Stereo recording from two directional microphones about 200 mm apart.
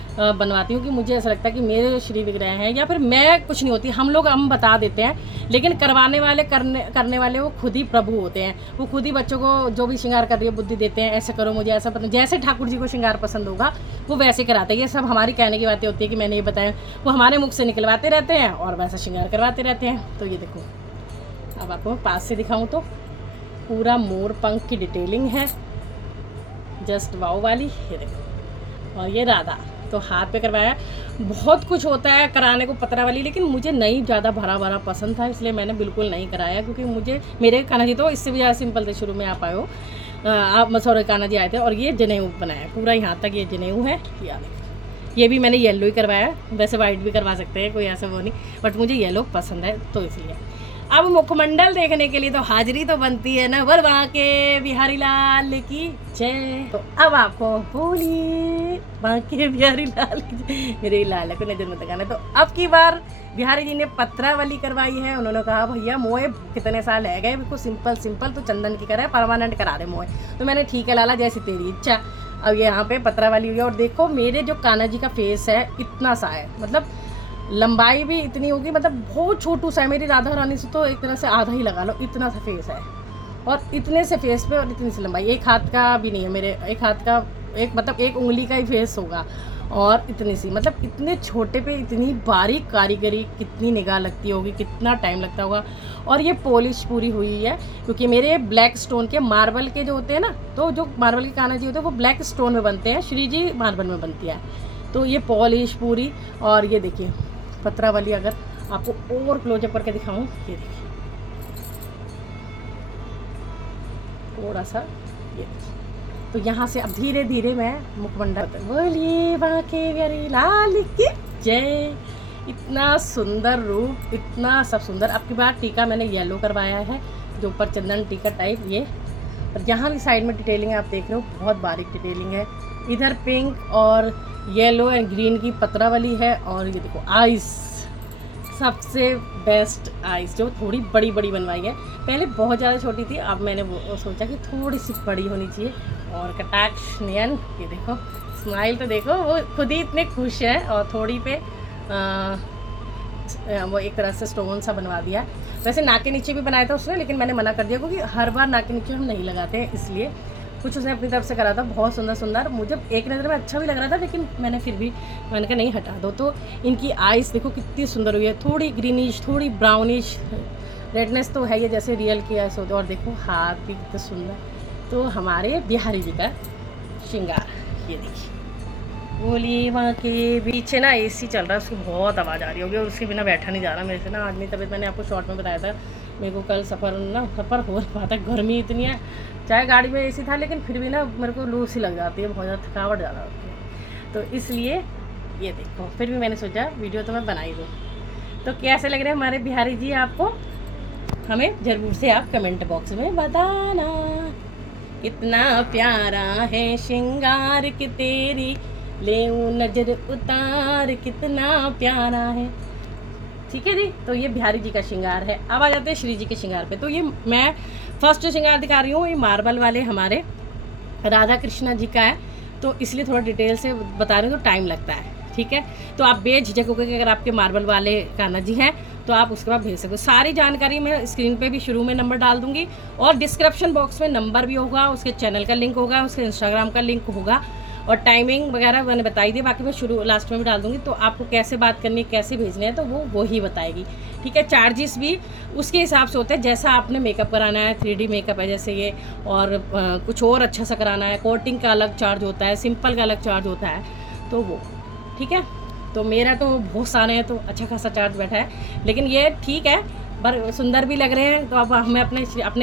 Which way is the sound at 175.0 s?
20° right (ahead or behind).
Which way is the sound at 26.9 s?
25° right (ahead or behind).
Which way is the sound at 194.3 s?
10° right (ahead or behind).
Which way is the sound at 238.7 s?
35° right (ahead or behind).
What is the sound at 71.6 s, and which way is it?
A woman's voice, 20° right (ahead or behind).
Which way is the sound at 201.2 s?
40° right (ahead or behind).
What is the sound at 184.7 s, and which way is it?
A woman's voice, 25° right (ahead or behind).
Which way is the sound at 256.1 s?
35° right (ahead or behind).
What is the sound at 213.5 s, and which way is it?
Music, 20° right (ahead or behind).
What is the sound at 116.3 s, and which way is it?
A woman's voice, 25° right (ahead or behind).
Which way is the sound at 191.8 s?
15° right (ahead or behind).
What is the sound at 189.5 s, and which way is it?
A woman's voice, 15° right (ahead or behind).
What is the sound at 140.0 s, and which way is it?
Speech, 30° right (ahead or behind).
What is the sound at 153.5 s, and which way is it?
A woman's voice, centre (ahead or behind).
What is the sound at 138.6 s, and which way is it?
Speech, 20° right (ahead or behind).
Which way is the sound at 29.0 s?
25° right (ahead or behind).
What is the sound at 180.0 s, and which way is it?
A woman's voice, 10° right (ahead or behind).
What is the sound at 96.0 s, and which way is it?
A woman's voice, 25° right (ahead or behind).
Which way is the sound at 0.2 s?
25° right (ahead or behind).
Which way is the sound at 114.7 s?
20° right (ahead or behind).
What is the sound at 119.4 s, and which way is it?
Speech, 20° right (ahead or behind).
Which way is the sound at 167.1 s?
25° right (ahead or behind).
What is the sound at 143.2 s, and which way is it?
A woman's voice, 30° right (ahead or behind).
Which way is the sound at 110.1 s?
30° right (ahead or behind).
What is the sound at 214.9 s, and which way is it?
A woman's voice, 20° right (ahead or behind).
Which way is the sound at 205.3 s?
45° right (ahead or behind).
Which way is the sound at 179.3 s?
35° right (ahead or behind).